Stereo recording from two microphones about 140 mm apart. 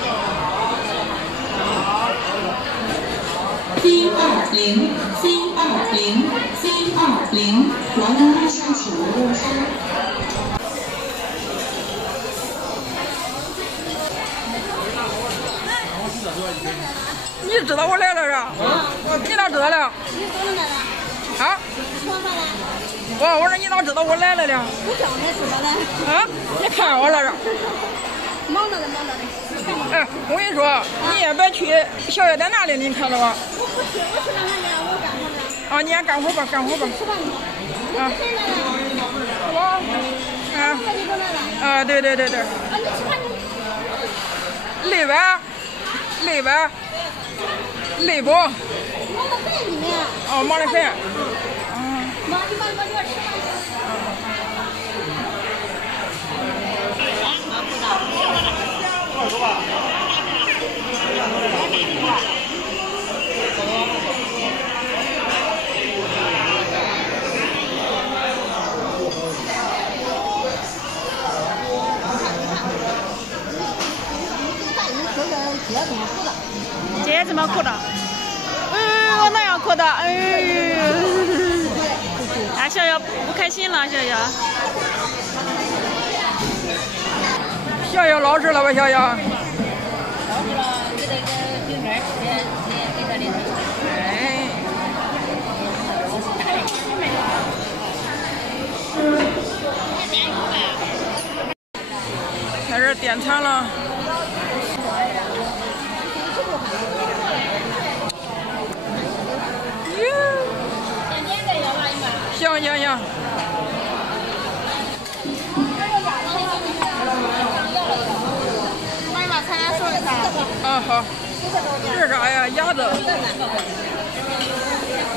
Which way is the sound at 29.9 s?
15° right (ahead or behind).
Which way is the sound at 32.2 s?
25° right (ahead or behind).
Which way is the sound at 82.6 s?
10° right (ahead or behind).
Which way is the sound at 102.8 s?
5° left (ahead or behind).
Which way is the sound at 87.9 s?
5° right (ahead or behind).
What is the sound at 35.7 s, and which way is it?
A woman's voice, 15° right (ahead or behind).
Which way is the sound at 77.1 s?
15° right (ahead or behind).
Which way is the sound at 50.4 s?
5° right (ahead or behind).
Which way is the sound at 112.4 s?
Centre (ahead or behind).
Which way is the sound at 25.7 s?
45° right (ahead or behind).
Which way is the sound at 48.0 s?
10° right (ahead or behind).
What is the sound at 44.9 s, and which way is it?
Speech, 10° right (ahead or behind).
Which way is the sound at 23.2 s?
20° right (ahead or behind).